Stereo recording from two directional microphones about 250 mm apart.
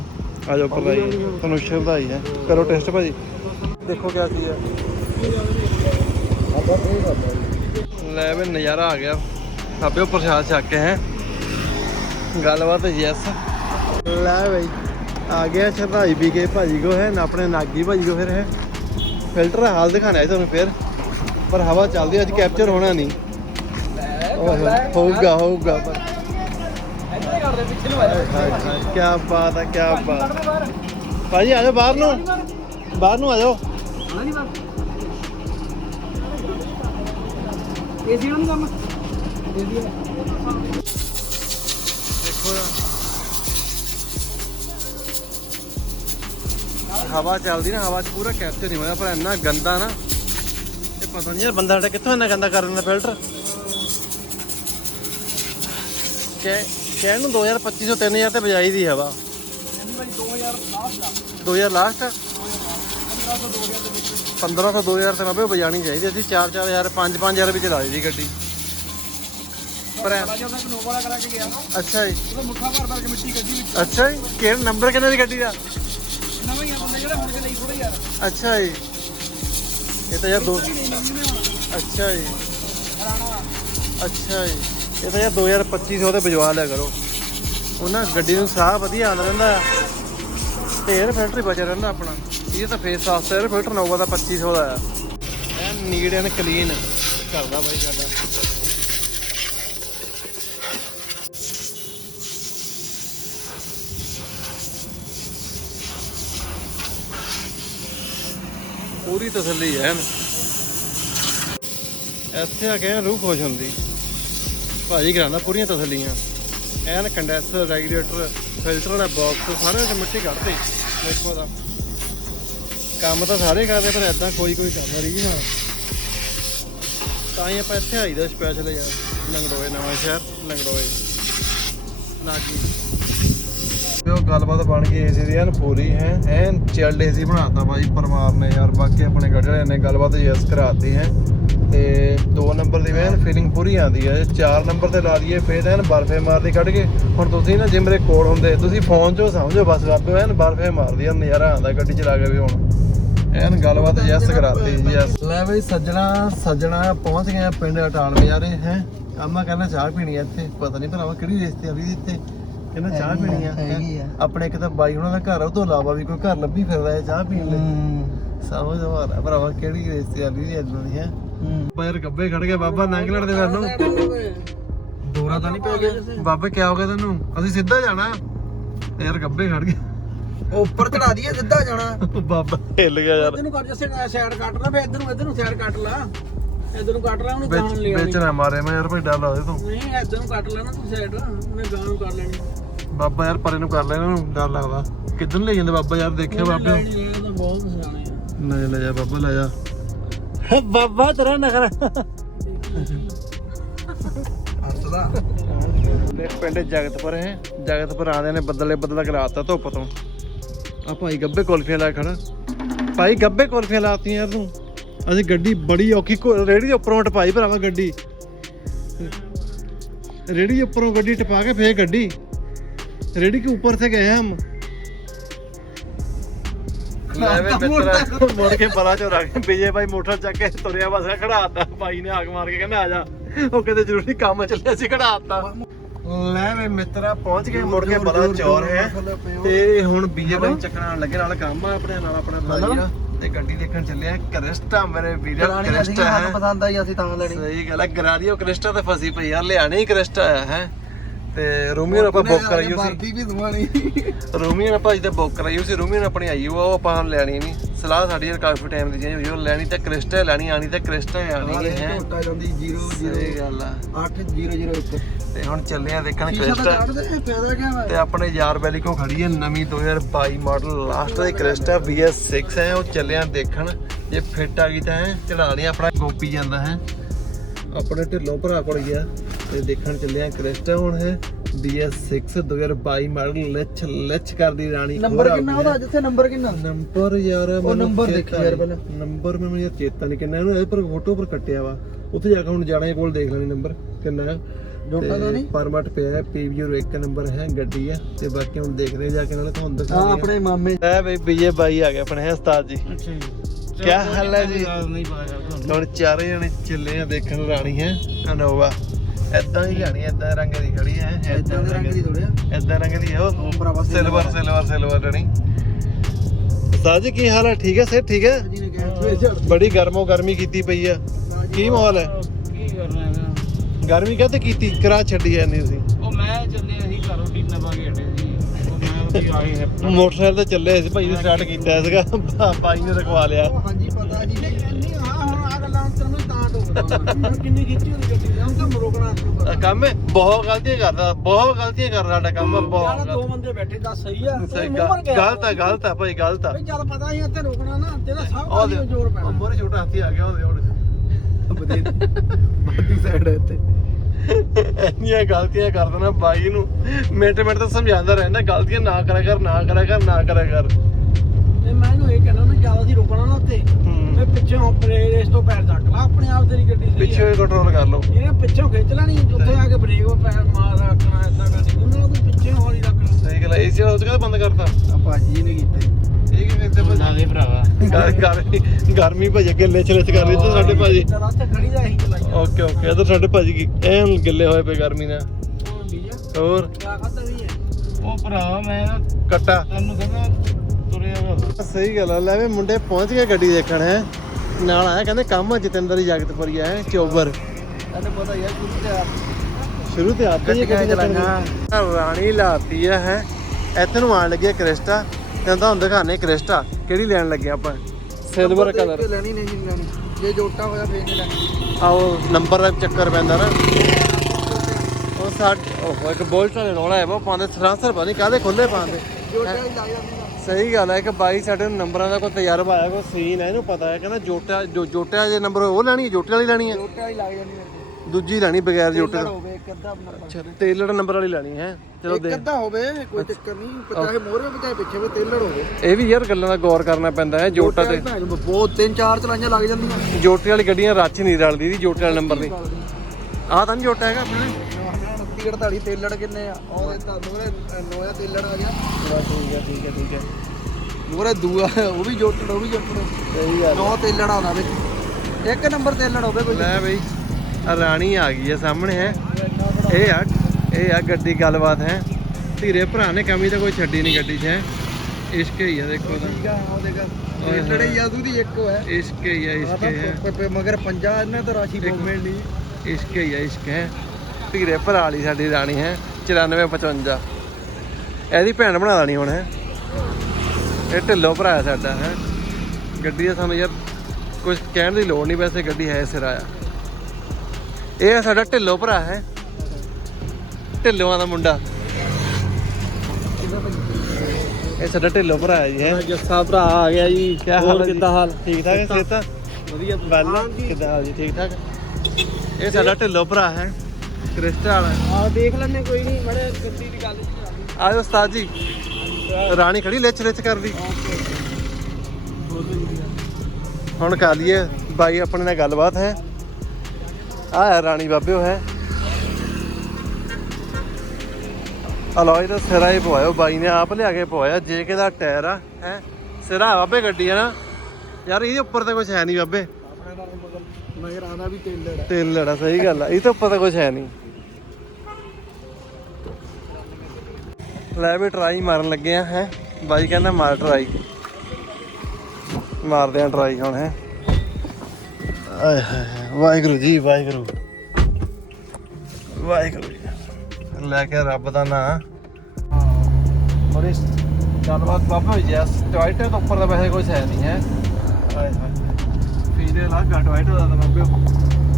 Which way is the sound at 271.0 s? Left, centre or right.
Centre.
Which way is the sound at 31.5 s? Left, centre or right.
Centre.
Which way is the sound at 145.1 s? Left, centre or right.
Centre.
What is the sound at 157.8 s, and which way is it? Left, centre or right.
Speech, centre.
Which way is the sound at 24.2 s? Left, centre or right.
Centre.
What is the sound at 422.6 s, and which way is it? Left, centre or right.
Speech, left.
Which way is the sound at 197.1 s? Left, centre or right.
Centre.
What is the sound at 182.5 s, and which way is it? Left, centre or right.
Speech, left.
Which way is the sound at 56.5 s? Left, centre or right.
Left.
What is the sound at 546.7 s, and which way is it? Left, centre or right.
A man's voice, left.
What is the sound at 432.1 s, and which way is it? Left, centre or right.
Speech, centre.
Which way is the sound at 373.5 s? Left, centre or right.
Centre.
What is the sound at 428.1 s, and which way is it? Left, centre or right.
Speech, centre.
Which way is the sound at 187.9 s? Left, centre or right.
Centre.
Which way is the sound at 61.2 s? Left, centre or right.
Centre.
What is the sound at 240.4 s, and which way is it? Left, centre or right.
Speech, centre.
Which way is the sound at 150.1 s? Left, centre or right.
Centre.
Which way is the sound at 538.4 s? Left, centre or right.
Centre.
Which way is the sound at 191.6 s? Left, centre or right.
Centre.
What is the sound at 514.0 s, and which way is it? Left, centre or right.
Speech, centre.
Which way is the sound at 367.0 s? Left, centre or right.
Centre.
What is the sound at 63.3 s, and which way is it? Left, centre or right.
Speech, left.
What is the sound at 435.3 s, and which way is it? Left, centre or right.
Speech, left.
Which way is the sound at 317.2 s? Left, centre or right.
Centre.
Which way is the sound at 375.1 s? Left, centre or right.
Centre.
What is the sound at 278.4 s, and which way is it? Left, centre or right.
Speech, centre.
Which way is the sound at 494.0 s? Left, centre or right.
Right.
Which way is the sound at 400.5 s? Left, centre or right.
Centre.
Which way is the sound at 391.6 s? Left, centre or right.
Centre.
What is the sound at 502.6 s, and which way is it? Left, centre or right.
Speech, centre.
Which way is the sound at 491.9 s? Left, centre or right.
Right.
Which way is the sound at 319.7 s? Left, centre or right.
Centre.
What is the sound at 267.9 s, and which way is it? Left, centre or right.
Speech, centre.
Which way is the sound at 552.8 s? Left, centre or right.
Centre.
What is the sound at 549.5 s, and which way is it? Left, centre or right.
Speech, centre.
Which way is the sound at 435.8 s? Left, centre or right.
Centre.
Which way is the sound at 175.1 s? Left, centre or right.
Centre.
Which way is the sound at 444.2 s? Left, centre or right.
Centre.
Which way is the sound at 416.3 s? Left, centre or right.
Centre.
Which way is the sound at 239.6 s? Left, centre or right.
Centre.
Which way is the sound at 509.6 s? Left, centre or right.
Centre.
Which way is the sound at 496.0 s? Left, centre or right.
Centre.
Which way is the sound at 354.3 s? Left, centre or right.
Centre.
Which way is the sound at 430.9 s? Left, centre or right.
Centre.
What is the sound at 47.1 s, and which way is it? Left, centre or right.
Speech, centre.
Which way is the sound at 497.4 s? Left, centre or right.
Left.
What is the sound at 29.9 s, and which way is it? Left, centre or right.
Speech, centre.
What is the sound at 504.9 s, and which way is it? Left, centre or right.
Speech, centre.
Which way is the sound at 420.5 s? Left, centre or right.
Centre.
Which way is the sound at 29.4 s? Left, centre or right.
Right.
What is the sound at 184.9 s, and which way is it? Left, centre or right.
Speech, centre.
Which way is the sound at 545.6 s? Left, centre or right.
Centre.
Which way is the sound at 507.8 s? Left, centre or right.
Centre.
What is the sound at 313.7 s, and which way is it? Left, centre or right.
Speech, centre.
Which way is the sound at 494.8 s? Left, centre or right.
Left.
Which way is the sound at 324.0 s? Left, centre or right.
Centre.